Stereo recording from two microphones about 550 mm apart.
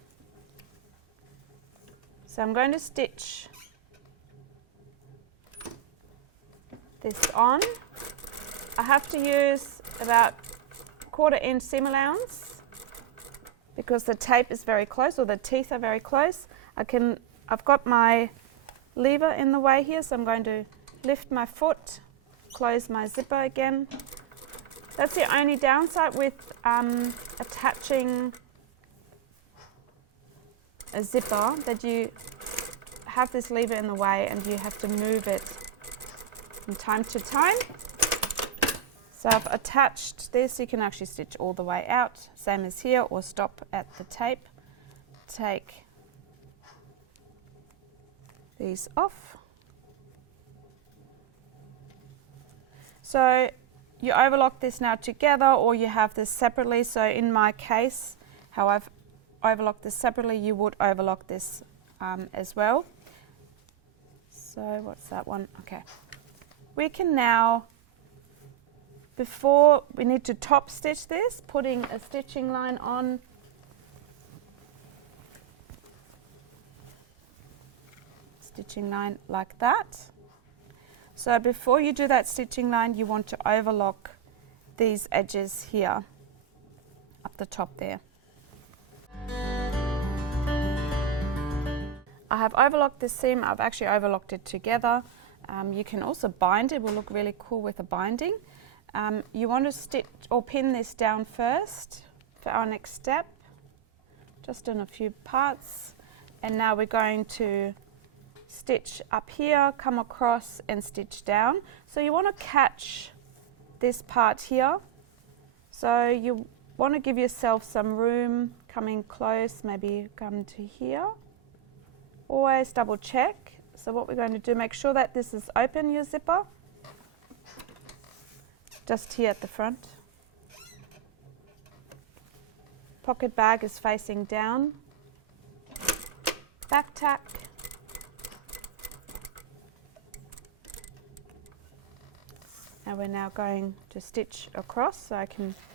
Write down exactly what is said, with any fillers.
So I'm going to stitch this on. I have to use about quarter inch seam allowance because the tape is very close, or the teeth are very close. I can, I've got my lever in the way here, so I'm going to lift my foot, close my zipper again. That's the only downside with um, attaching a zipper, that you have this lever in the way and you have to move it from time to time. So I've attached this. You can actually stitch all the way out, same as here, or stop at the tape. Take these off. So you overlock this now together, or you have this separately. So in my case, how I've overlocked this separately, you would overlock this um, as well. So what's that one? Okay. We can now, before we need to top stitch this, putting a stitching line on. Stitching line like that. So before you do that stitching line, you want to overlock these edges here up the top there. I have overlocked this seam. I've actually overlocked it together. Um, you can also bind it. It will look really cool with a binding. Um, you want to stitch or pin this down first for our next step, just in a few parts. And now we're going to stitch up here, come across and stitch down. So you want to catch this part here. So you want to give yourself some room, coming close, maybe come to here. Always double check. So what we're going to do, make sure that this is open, your zipper, just here at the front. Pocket bag is facing down. Back tack. And we're now going to stitch across, so I can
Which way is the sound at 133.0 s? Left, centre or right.
Right.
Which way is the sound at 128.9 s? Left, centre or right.
Right.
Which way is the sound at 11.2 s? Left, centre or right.
Right.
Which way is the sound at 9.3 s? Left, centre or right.
Right.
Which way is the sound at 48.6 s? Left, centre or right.
Right.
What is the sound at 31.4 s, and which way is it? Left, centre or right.
Speech, right.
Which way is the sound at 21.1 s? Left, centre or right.
Right.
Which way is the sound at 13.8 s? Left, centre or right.
Right.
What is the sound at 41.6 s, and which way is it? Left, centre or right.
Speech, right.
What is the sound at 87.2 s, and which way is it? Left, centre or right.
Speech, right.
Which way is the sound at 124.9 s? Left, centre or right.
Right.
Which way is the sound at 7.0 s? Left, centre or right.
Right.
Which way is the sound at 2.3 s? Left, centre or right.
Right.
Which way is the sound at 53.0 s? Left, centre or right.
Right.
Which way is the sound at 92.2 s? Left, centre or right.
Right.